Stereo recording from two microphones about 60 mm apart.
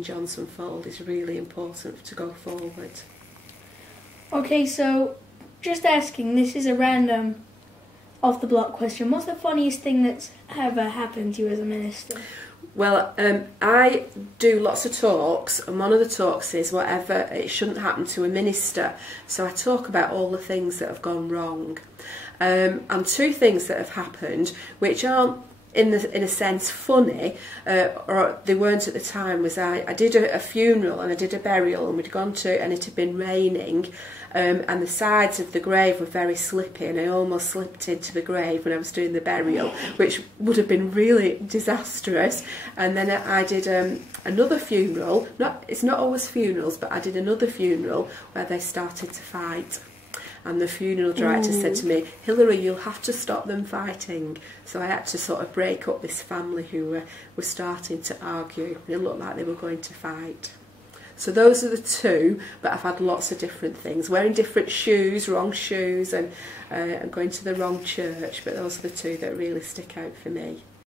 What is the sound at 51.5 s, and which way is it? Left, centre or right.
Speech, right.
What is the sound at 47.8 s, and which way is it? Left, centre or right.
Speech, right.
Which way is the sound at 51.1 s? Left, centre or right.
Right.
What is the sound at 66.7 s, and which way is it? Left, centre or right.
Speech, right.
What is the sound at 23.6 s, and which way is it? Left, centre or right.
A woman's voice, right.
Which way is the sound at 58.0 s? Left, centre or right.
Right.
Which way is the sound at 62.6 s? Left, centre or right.
Right.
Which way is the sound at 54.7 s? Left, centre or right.
Right.